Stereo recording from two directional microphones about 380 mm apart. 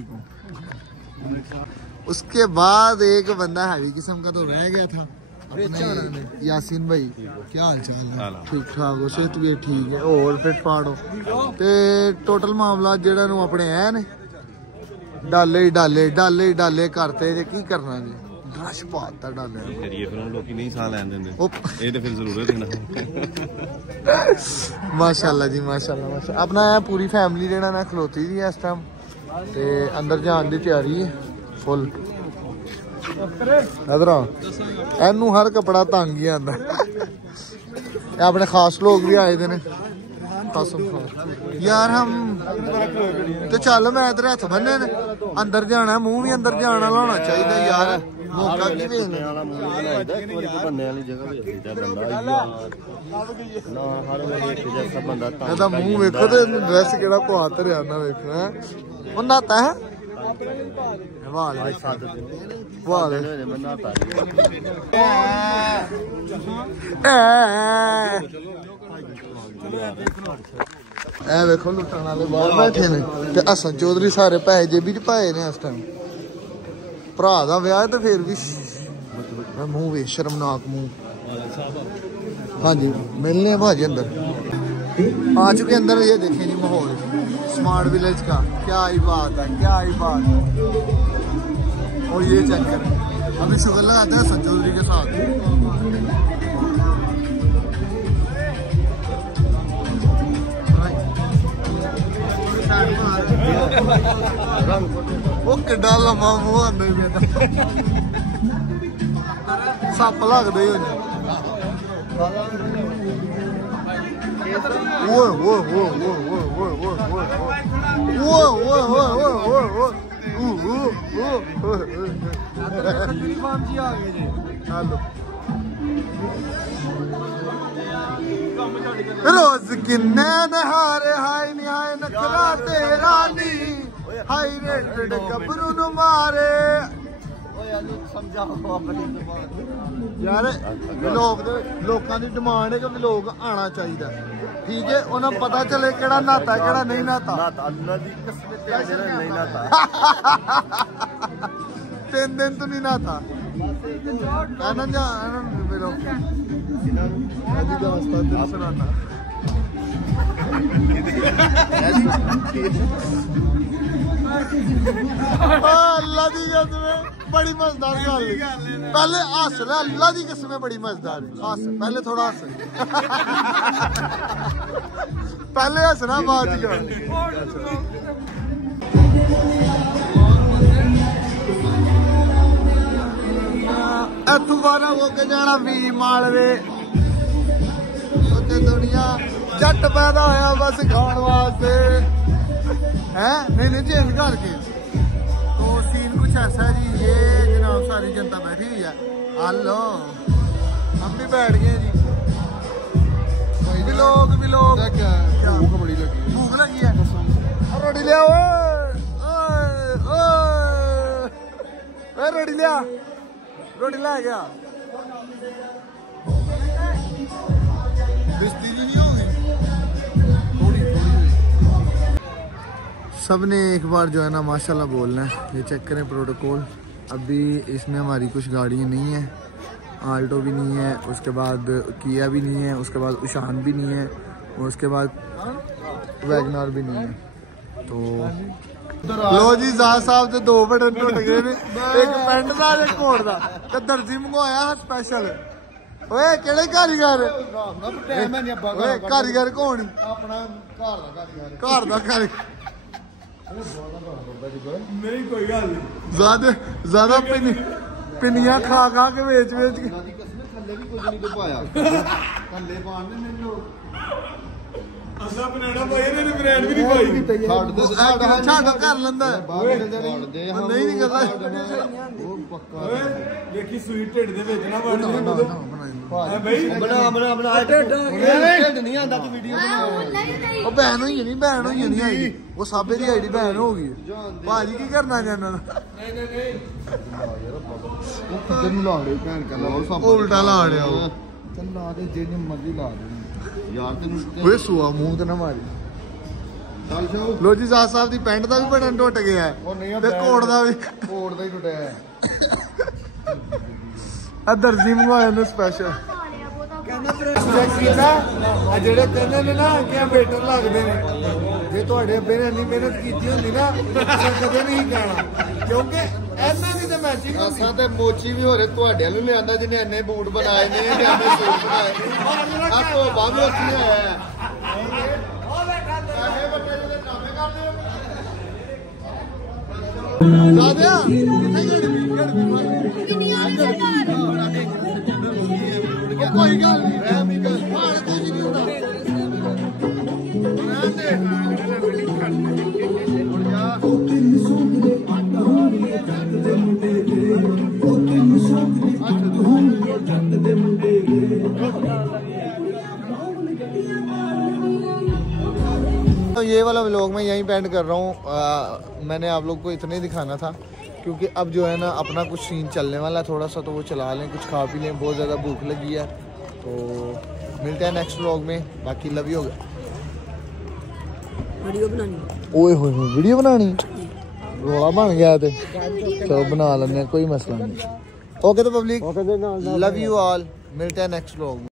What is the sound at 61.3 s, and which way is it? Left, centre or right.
Speech, centre.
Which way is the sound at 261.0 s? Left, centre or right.
Centre.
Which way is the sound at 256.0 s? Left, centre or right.
Centre.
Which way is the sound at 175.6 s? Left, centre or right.
Centre.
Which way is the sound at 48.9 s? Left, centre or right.
Centre.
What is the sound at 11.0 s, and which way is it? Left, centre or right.
Speech, centre.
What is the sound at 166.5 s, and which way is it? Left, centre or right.
Speech, centre.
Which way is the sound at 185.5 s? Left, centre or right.
Centre.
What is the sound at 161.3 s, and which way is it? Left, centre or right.
Speech, centre.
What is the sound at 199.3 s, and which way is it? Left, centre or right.
A man's voice, centre.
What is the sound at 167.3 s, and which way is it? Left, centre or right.
A man's voice, centre.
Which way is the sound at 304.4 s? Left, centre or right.
Centre.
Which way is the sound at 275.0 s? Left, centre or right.
Centre.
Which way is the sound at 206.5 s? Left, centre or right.
Centre.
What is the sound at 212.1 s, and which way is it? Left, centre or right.
A man's voice, centre.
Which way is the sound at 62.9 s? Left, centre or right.
Centre.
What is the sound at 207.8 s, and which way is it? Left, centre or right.
A man's voice, centre.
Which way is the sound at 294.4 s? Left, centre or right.
Centre.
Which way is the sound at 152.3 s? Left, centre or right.
Centre.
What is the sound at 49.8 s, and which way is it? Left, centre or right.
A man's voice, left.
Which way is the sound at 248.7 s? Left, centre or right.
Centre.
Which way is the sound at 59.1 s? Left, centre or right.
Centre.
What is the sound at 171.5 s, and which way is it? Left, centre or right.
A man's voice, centre.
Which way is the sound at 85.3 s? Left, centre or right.
Centre.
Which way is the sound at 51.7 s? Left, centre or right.
Left.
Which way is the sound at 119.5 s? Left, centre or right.
Centre.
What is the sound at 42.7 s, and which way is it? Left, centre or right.
A man's voice, centre.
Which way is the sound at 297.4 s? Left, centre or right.
Centre.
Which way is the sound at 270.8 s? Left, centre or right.
Centre.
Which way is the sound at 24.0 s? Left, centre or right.
Centre.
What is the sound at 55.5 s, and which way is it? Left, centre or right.
Speech, centre.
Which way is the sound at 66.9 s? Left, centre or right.
Centre.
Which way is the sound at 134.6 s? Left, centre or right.
Centre.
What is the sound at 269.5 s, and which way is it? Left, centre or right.
A man's voice, centre.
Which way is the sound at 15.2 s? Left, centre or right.
Centre.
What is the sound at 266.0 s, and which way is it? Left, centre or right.
A woman's voice, left.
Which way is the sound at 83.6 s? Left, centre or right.
Centre.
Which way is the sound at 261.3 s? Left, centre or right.
Centre.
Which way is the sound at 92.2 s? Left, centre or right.
Centre.